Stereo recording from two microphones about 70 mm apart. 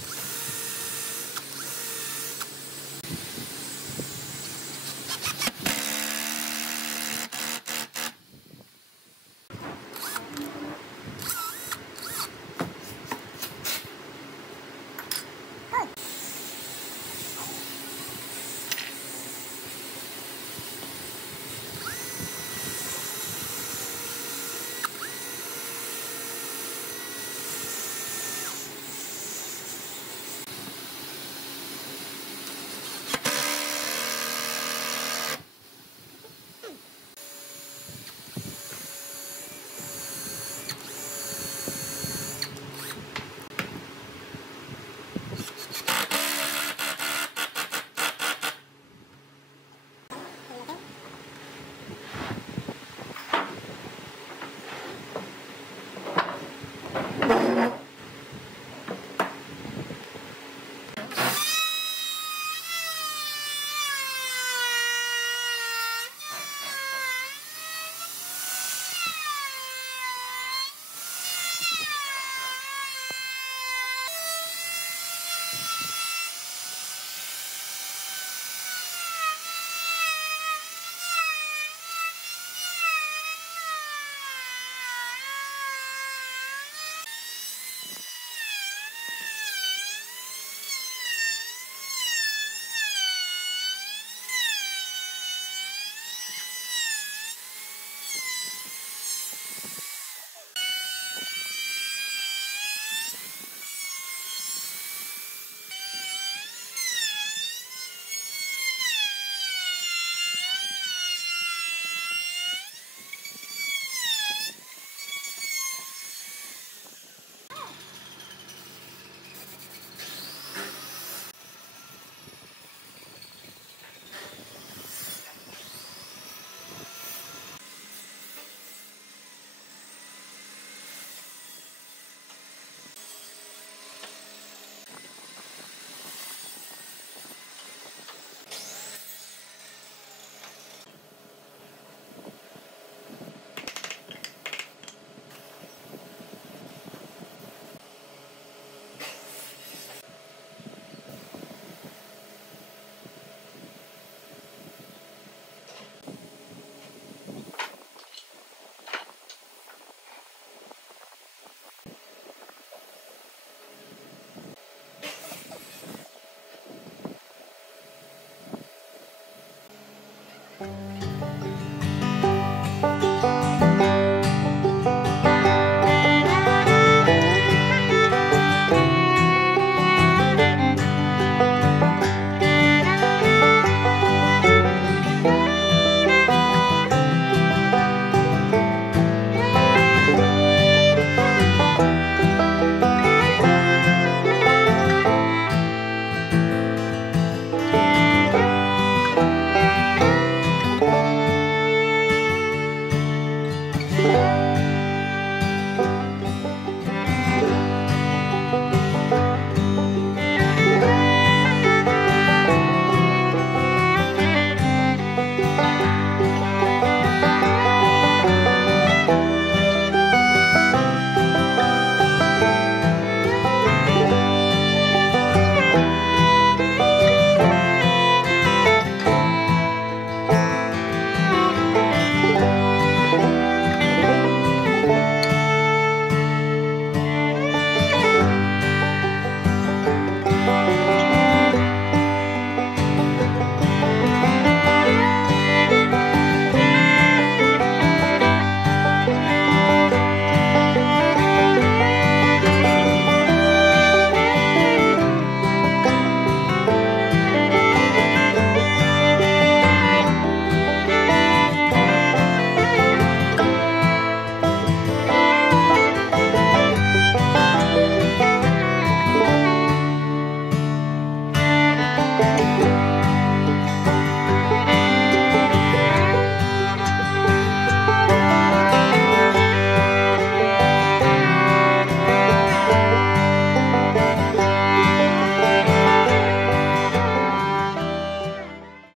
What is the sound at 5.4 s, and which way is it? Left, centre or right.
Vehicle, centre.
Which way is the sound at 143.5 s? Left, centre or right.
Left.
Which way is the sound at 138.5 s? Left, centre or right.
Centre.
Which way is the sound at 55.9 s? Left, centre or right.
Centre.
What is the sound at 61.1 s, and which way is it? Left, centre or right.
Music, centre.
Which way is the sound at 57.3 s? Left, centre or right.
Centre.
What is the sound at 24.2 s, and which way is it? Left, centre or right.
Printer, centre.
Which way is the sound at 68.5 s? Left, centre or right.
Centre.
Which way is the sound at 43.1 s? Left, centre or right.
Centre.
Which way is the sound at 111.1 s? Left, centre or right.
Centre.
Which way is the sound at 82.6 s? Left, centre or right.
Centre.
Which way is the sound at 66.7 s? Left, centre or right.
Centre.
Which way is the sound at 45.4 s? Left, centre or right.
Centre.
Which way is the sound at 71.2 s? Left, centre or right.
Centre.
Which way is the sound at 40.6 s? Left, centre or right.
Centre.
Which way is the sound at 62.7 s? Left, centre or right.
Centre.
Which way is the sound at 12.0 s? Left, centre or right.
Centre.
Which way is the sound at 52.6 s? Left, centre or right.
Left.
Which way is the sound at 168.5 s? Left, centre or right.
Centre.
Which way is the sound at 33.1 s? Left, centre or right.
Centre.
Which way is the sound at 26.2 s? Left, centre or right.
Centre.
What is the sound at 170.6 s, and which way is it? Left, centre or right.
Music, centre.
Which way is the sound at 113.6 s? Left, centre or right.
Centre.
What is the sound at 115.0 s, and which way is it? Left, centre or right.
Train, centre.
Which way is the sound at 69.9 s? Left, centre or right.
Centre.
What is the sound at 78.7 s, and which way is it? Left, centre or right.
Wood, centre.